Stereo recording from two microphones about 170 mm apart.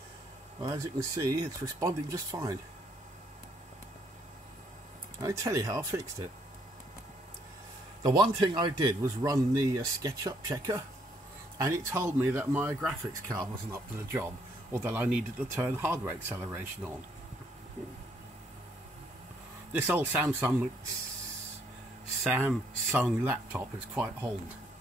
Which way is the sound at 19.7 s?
10° right (ahead or behind).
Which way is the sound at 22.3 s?
10° right (ahead or behind).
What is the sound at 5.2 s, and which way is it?
Speech, 20° right (ahead or behind).